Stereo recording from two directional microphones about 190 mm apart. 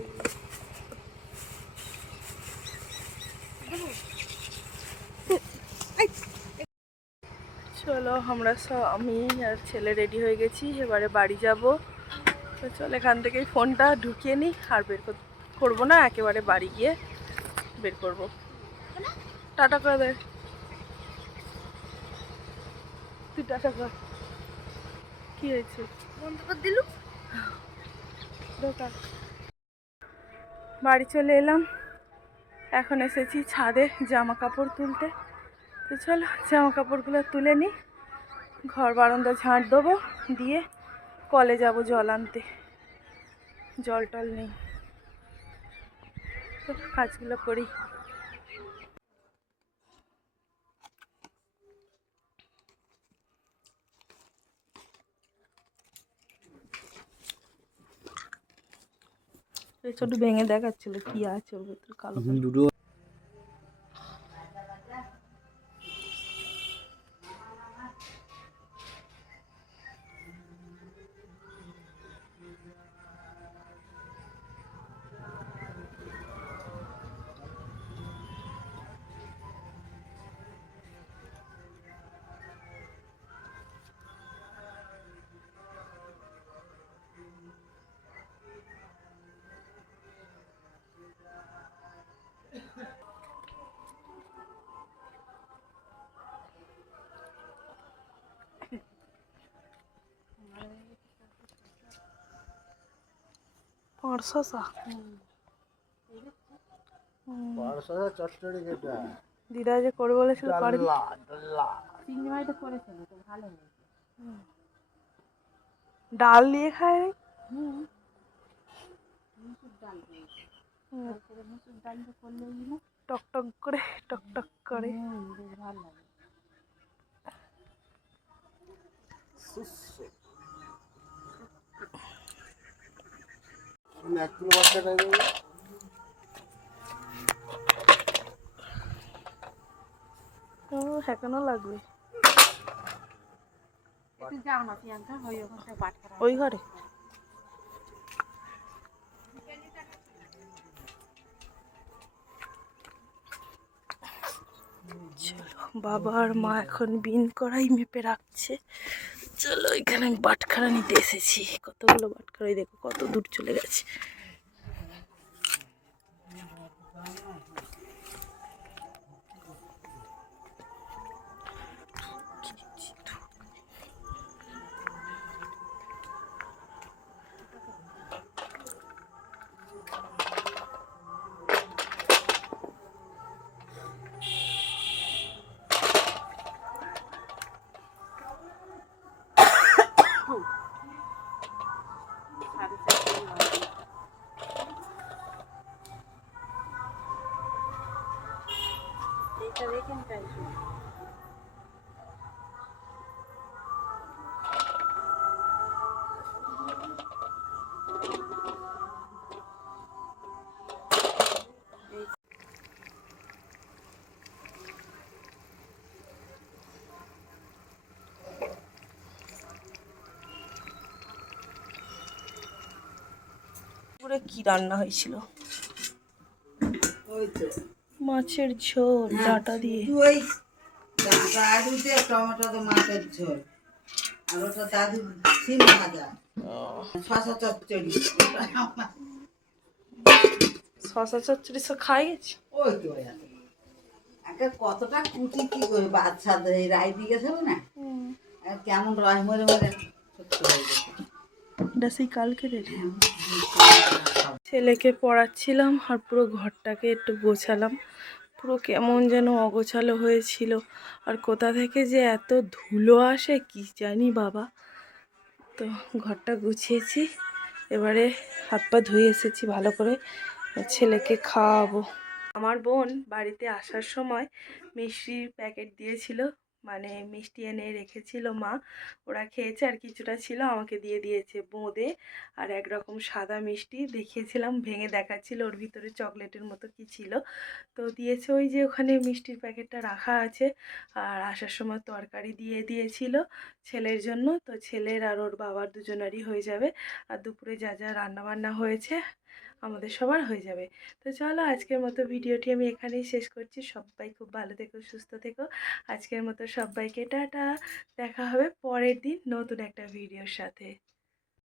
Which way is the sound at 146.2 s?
15° right (ahead or behind).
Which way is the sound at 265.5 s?
10° right (ahead or behind).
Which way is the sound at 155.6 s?
10° left (ahead or behind).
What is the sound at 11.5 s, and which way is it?
Speech, 10° left (ahead or behind).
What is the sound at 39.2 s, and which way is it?
Speech, 20° left (ahead or behind).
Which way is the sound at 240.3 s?
Centre (ahead or behind).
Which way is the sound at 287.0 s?
Centre (ahead or behind).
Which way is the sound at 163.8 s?
Centre (ahead or behind).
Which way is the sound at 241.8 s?
10° right (ahead or behind).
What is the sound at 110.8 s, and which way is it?
A man's voice, 15° left (ahead or behind).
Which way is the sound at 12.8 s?
5° left (ahead or behind).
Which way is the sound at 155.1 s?
10° right (ahead or behind).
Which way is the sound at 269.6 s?
5° right (ahead or behind).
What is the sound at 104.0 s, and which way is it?
Speech, centre (ahead or behind).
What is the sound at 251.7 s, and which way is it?
Speech, 15° right (ahead or behind).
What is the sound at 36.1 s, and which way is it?
Speech, 5° right (ahead or behind).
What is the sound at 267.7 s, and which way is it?
Speech, 5° right (ahead or behind).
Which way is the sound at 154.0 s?
15° right (ahead or behind).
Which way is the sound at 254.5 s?
Centre (ahead or behind).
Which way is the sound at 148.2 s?
Centre (ahead or behind).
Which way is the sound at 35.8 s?
15° left (ahead or behind).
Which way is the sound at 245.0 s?
15° right (ahead or behind).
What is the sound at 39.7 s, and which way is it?
Speech, centre (ahead or behind).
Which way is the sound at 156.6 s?
25° right (ahead or behind).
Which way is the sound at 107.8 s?
5° right (ahead or behind).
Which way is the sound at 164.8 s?
20° right (ahead or behind).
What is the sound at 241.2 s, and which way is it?
Speech, 20° right (ahead or behind).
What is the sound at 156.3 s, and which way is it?
Speech, 5° right (ahead or behind).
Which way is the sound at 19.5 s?
5° left (ahead or behind).